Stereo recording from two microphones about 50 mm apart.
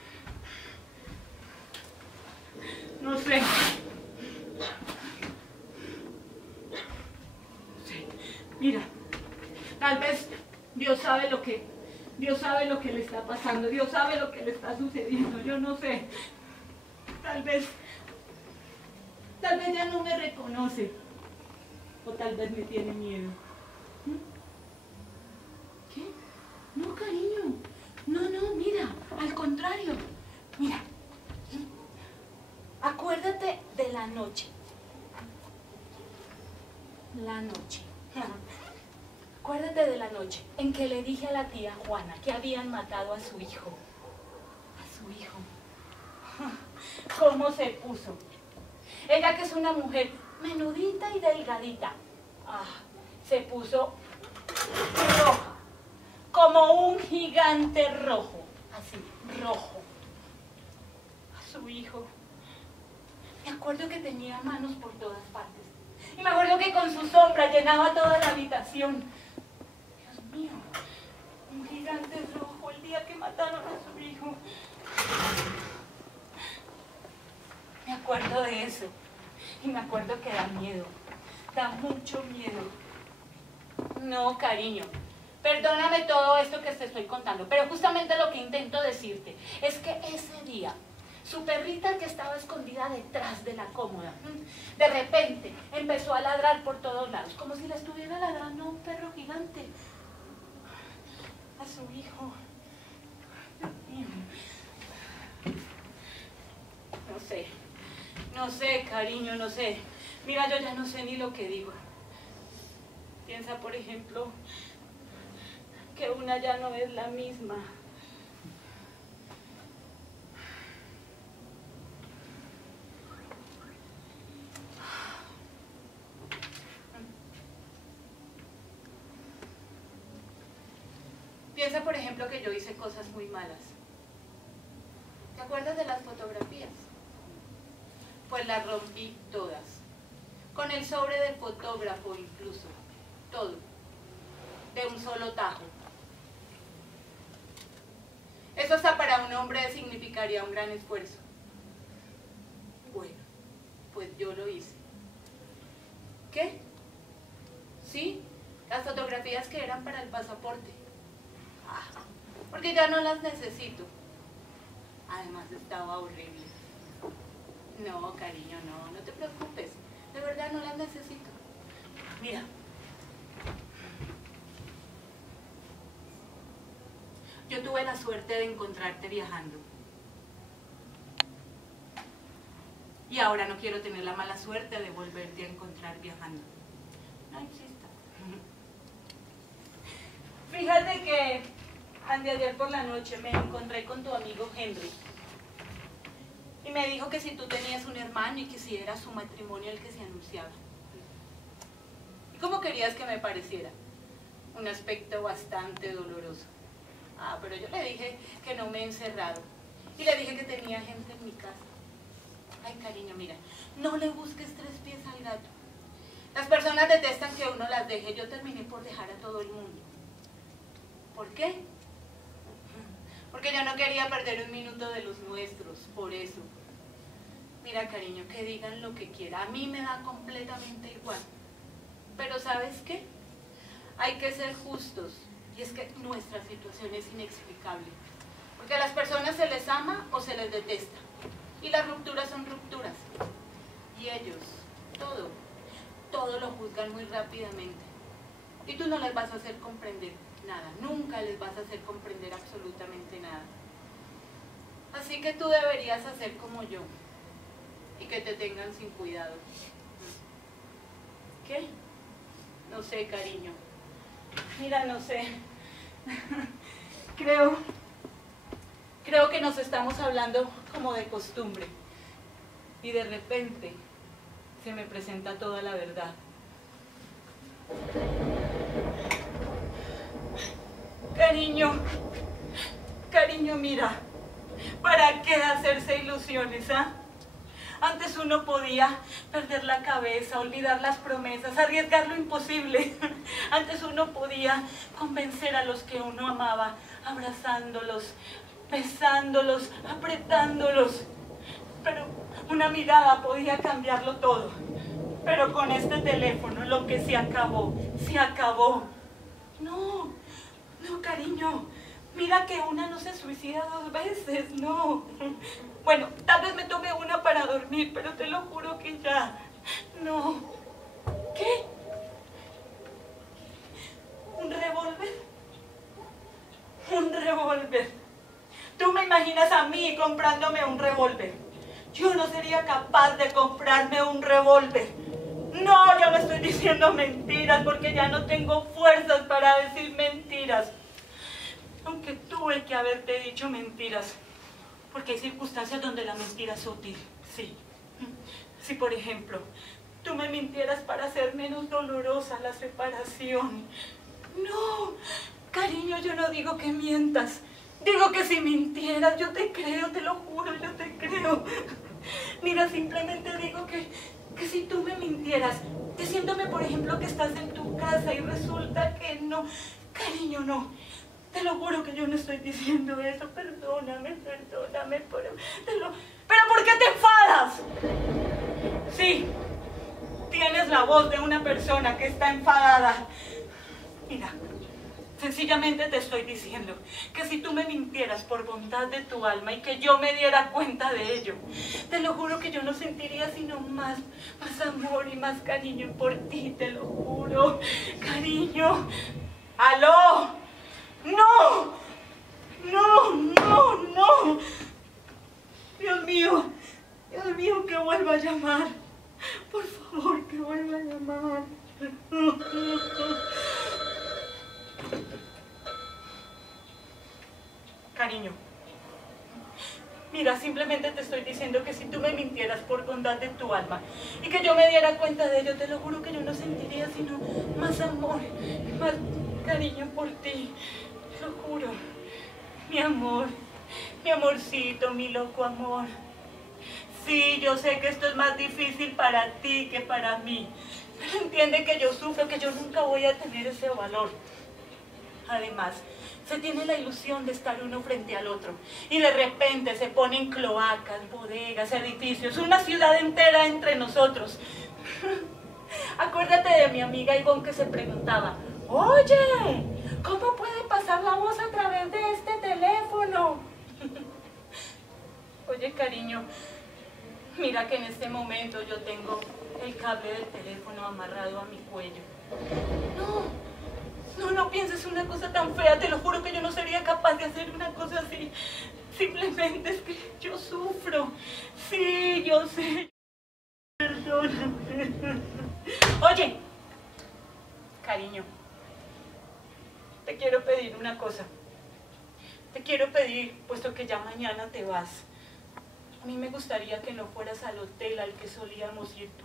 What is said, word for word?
No sé. Sí. Mira, tal vez Dios sabe lo que, Dios sabe lo que le está pasando, Dios sabe lo que le está sucediendo, yo no sé. Tal vez, tal vez ya no me reconoce, o tal vez me tiene miedo. ¿Qué? No, cariño, no, no, mira, al contrario, mira, acuérdate de la noche, la noche, acuérdate de la noche en que le dije a la tía Juana que habían matado a su hijo, a su hijo. ¿Cómo se puso? Ella, que es una mujer menudita y delgadita, ah, se puso roja, como un gigante rojo, así, rojo. A su hijo. Me acuerdo que tenía manos por todas partes. Y me acuerdo que con su sombra llenaba toda la habitación. Dios mío, un gigante rojo el día que mataron a su hijo. Me acuerdo de eso, y me acuerdo que da miedo, da mucho miedo. No, cariño, perdóname todo esto que te estoy contando, pero justamente lo que intento decirte es que ese día, su perrita, que estaba escondida detrás de la cómoda, de repente empezó a ladrar por todos lados, como si le estuviera ladrando a un perro gigante, a su hijo. Dios mío. No sé. No sé, cariño, no sé. Mira, yo ya no sé ni lo que digo. Piensa, por ejemplo, que una ya no es la misma. Piensa, por ejemplo, que yo hice cosas muy malas. ¿Te acuerdas de las fotografías? Pues las rompí todas, con el sobre del fotógrafo incluso, todo, de un solo tajo. Eso hasta para un hombre significaría un gran esfuerzo. Bueno, pues yo lo hice. ¿Qué? Sí, las fotografías que eran para el pasaporte. Ah, porque ya no las necesito. Además estaba horrible. No, cariño, no, no te preocupes. De verdad no las necesito. Mira. Yo tuve la suerte de encontrarte viajando. Y ahora no quiero tener la mala suerte de volverte a encontrar viajando. No insista. Fíjate que anteayer por la noche me encontré con tu amigo Henry. Y me dijo que si tú tenías un hermano y que si era su matrimonio el que se anunciaba. ¿Y cómo querías que me pareciera? Un aspecto bastante doloroso. Ah, pero yo le dije que no me he encerrado. Y le dije que tenía gente en mi casa. Ay, cariño, mira, no le busques tres pies al gato. Las personas detestan que uno las deje. Yo terminé por dejar a todo el mundo. ¿Por qué? Porque yo no quería perder un minuto de los nuestros, por eso. Mira, cariño, que digan lo que quiera. A mí me da completamente igual. Pero ¿sabes qué? Hay que ser justos. Y es que nuestra situación es inexplicable. Porque a las personas se les ama o se les detesta. Y las rupturas son rupturas. Y ellos, todo, todo lo juzgan muy rápidamente. Y tú no les vas a hacer comprender nada. Nunca les vas a hacer comprender absolutamente nada. Así que tú deberías hacer como yo. Y que te tengan sin cuidado. ¿Qué? No sé, cariño. Mira, no sé. Creo, creo que nos estamos hablando como de costumbre. Y de repente se me presenta toda la verdad. Cariño, cariño, mira, ¿para qué hacerse ilusiones, ah? Antes uno podía perder la cabeza, olvidar las promesas, arriesgar lo imposible. Antes uno podía convencer a los que uno amaba, abrazándolos, besándolos, apretándolos. Pero una mirada podía cambiarlo todo. Pero con este teléfono lo que se acabó, se acabó. No, no, cariño. Mira que una no se suicida dos veces, no. Bueno, tal vez me tome una para dormir, pero te lo juro que ya. No. ¿Qué? ¿Un revólver? Un revólver. Tú me imaginas a mí comprándome un revólver. Yo no sería capaz de comprarme un revólver. No, yo no estoy diciendo mentiras porque ya no tengo fuerzas para decir mentiras. Aunque tuve que haberte dicho mentiras, porque hay circunstancias donde la mentira es útil, sí. Si, por ejemplo, tú me mintieras para hacer menos dolorosa la separación. No, cariño, yo no digo que mientas. Digo que si mintieras, yo te creo, te lo juro, yo te creo. Mira, simplemente digo que, que si tú me mintieras, diciéndome, por ejemplo, que estás en tu casa y resulta que no. Cariño, no. Te lo juro que yo no estoy diciendo eso, perdóname, perdóname, pero, te lo, ¿pero por qué te enfadas? Sí, tienes la voz de una persona que está enfadada. Mira, sencillamente te estoy diciendo que si tú me mintieras por bondad de tu alma y que yo me diera cuenta de ello, te lo juro que yo no sentiría sino más, más amor y más cariño por ti, te lo juro, cariño. ¡Aló! ¡No! ¡No! ¡No! ¡No! Dios mío, Dios mío, que vuelva a llamar. Por favor, que vuelva a llamar. Cariño, mira, simplemente te estoy diciendo que si tú me mintieras por bondad de tu alma y que yo me diera cuenta de ello, te lo juro que yo no sentiría sino más amor y más cariño por ti. Te lo juro. Mi amor, mi amorcito, mi loco amor. Sí, yo sé que esto es más difícil para ti que para mí, pero entiende que yo sufro, que yo nunca voy a tener ese valor. Además, se tiene la ilusión de estar uno frente al otro y de repente se ponen cloacas, bodegas, edificios, una ciudad entera entre nosotros. Acuérdate de mi amiga Ivonne que se preguntaba, oye, ¿cómo puede pasar la voz a través de este teléfono? Oye, cariño, mira que en este momento yo tengo el cable del teléfono amarrado a mi cuello. No. No, no pienses una cosa tan fea, te lo juro que yo no sería capaz de hacer una cosa así. Simplemente es que yo sufro. Sí, yo sé. Perdóname. Oye, cariño, te quiero pedir una cosa. Te quiero pedir, puesto que ya mañana te vas, a mí me gustaría que no fueras al hotel al que solíamos ir tú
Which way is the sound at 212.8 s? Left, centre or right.
Right.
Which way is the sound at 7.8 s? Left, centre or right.
Centre.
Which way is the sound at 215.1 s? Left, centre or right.
Centre.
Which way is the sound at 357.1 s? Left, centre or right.
Centre.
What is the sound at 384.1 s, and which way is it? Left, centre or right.
A woman's voice, centre.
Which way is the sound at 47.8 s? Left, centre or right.
Centre.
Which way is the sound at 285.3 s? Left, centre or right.
Centre.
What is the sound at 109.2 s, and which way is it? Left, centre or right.
A woman's voice, right.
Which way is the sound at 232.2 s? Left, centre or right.
Centre.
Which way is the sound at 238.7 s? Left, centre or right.
Centre.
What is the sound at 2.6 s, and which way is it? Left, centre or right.
Sneeze, centre.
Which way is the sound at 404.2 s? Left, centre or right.
Centre.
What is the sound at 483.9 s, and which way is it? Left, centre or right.
A man's voice, centre.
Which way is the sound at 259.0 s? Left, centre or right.
Right.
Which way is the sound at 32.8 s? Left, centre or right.
Centre.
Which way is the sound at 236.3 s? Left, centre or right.
Centre.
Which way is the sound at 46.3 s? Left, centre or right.
Centre.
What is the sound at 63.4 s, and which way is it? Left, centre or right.
A woman's voice, centre.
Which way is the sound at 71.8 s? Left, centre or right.
Centre.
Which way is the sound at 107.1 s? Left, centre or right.
Centre.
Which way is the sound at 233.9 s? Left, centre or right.
Centre.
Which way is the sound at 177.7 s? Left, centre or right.
Centre.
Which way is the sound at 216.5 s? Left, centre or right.
Centre.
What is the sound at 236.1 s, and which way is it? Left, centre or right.
Speech, centre.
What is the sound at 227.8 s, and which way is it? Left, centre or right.
A woman's voice, centre.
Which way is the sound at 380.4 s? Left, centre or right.
Centre.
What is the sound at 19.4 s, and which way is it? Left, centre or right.
Speech, centre.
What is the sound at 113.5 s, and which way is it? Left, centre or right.
A woman's voice, centre.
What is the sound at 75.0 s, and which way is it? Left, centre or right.
Vehicle, centre.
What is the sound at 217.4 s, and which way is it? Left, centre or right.
A woman's voice, centre.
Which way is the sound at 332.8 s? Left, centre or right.
Centre.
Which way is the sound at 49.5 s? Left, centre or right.
Centre.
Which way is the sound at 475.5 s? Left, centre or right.
Centre.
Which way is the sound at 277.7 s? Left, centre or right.
Centre.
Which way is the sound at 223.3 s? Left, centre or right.
Centre.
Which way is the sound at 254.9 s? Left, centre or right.
Centre.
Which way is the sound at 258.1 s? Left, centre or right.
Centre.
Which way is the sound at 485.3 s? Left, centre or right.
Centre.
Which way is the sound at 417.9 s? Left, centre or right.
Centre.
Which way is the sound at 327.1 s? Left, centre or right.
Centre.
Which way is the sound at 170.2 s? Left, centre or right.
Centre.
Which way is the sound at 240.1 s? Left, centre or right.
Centre.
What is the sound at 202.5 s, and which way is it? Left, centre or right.
A woman's voice, centre.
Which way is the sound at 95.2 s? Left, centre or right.
Centre.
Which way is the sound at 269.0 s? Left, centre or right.
Centre.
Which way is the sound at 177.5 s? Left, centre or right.
Right.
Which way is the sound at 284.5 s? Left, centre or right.
Centre.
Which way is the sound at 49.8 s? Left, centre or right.
Centre.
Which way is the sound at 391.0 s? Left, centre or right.
Centre.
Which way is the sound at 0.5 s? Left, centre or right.
Centre.